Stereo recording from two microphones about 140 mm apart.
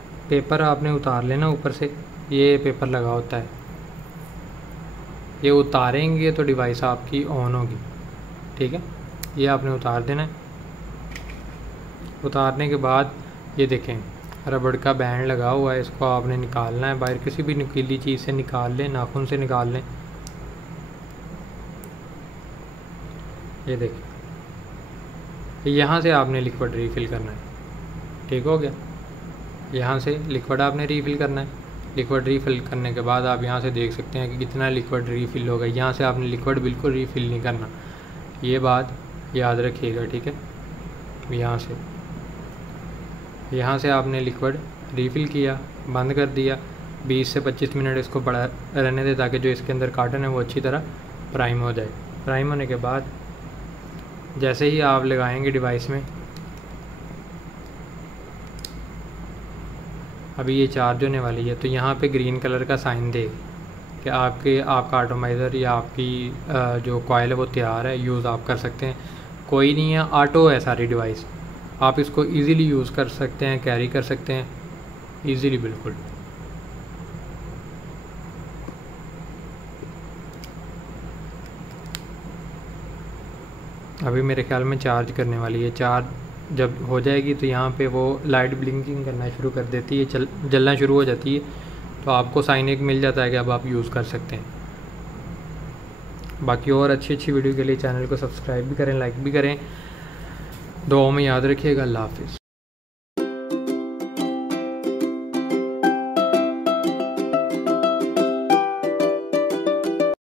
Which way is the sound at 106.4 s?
20° left (ahead or behind).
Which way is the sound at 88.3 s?
10° left (ahead or behind).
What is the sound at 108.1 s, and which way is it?
Music, 15° left (ahead or behind).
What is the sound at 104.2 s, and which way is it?
Music, 45° left (ahead or behind).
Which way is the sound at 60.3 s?
Centre (ahead or behind).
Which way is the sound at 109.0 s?
25° left (ahead or behind).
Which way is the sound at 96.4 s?
5° left (ahead or behind).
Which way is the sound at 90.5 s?
Centre (ahead or behind).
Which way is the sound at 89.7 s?
15° left (ahead or behind).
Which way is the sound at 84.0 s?
Centre (ahead or behind).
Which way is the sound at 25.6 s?
5° right (ahead or behind).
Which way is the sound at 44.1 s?
Centre (ahead or behind).